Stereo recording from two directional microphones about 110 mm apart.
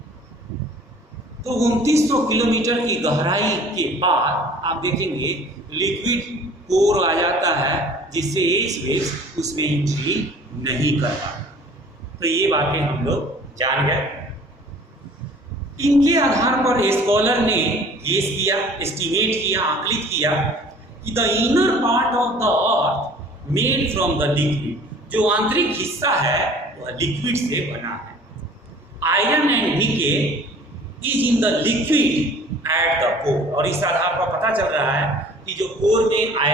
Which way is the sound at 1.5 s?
30° right (ahead or behind).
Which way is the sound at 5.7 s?
35° right (ahead or behind).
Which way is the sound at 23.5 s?
20° right (ahead or behind).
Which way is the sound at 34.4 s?
15° right (ahead or behind).